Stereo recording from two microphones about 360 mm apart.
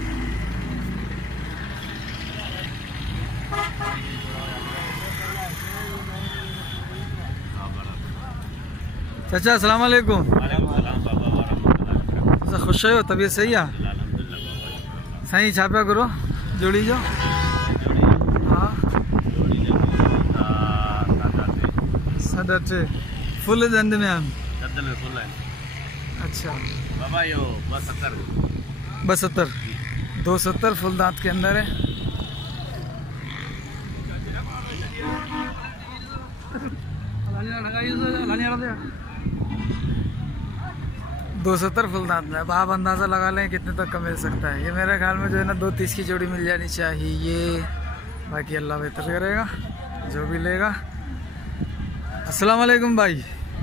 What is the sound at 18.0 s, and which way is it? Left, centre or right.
Boat, right.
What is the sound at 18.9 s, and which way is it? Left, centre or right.
Vehicle, right.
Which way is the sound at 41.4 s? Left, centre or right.
Centre.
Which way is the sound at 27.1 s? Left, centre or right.
Right.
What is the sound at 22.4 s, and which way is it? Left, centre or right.
A man's voice, centre.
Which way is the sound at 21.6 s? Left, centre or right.
Right.